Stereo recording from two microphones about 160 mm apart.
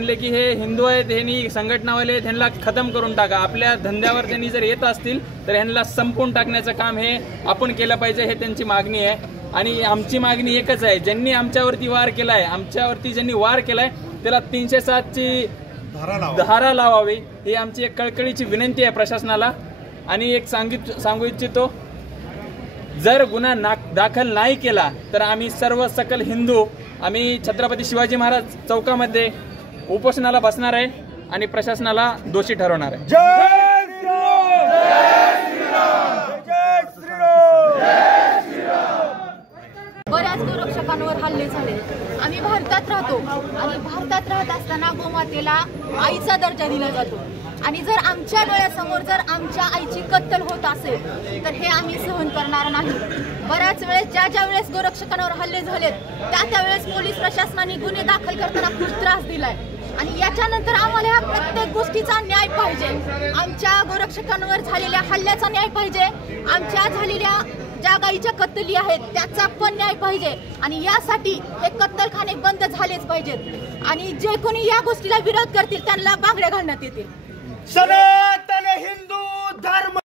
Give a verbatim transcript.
म्हणले की हे हिंदू आहेत, ह्यांनी संघटनावाले आहेत, ह्यांना खतम करून टाका. आपल्या धंद्यावर त्यांनी जर येत असतील तर ह्यांना संपवून टाकण्याचं काम हे आपण केलं पाहिजे, हे त्यांची मागणी आहे. आणि आमची मागणी एकच आहे, ज्यांनी आमच्यावरती वार केलाय, आमच्यावरती ज्यांनी वार केलाय त्याला तीनशे सातची धारा लावावी ही आमची एक कळकळीची विनंती आहे प्रशासनाला. आणि एक सांगित सांगू इच्छितो, जर गुन्हा दाखल नाही केला तर आम्ही सर्व सकल हिंदू आम्ही छत्रपती शिवाजी महाराज चौकामध्ये उपोषणाला बसणार आहे आणि प्रशासनाला दोषी ठरवणार आहे. जय श्रीराम, जय श्रीराम, जय श्रीराम, जय श्रीराम. बऱ्याच गोरक्षकांवर हल्ले झाले. आम्ही भारतात राहतो आणि भारतात राहत असताना गोमातेला आईचा दर्जा दिला जातो आणि जर आमच्या डोळ्यासमोर जर आमच्या आईची कत्तल होत असेल तर हे आम्ही सहन करणार नाही. बऱ्याच वेळेस ज्या ज्या वेळेस गोरक्षकांवर हल्ले झालेत त्या त्यावेळेस पोलीस प्रशासनाने गुन्हे दाखल करताना खूप त्रास दिलाय आणि याच्यानंतर आम्हाला ह्या प्रत्येक गोष्टीचा न्याय पाहिजे. आमच्या गोरक्षकांवर झालेल्या हल्ल्याचा न्याय पाहिजे, आमच्या झालेल्या ज्या गाईच्या कत्तली आहेत त्याचा पण न्याय पाहिजे आणि यासाठी हे कत्तलखाने बंद झालेच पाहिजेत आणि जे कोणी या गोष्टीला विरोध करतील त्यांना बांगड्या घालण्यात येतील. सनातन हिंदू धर्म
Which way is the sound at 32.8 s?
10° right (ahead or behind).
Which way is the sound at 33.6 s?
55° right (ahead or behind).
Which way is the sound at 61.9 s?
30° left (ahead or behind).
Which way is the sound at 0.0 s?
25° left (ahead or behind).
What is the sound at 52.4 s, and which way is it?
A woman's voice, 30° left (ahead or behind).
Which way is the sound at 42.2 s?
30° left (ahead or behind).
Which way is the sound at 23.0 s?
25° left (ahead or behind).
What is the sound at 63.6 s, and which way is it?
A woman's voice, 30° left (ahead or behind).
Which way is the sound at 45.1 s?
30° left (ahead or behind).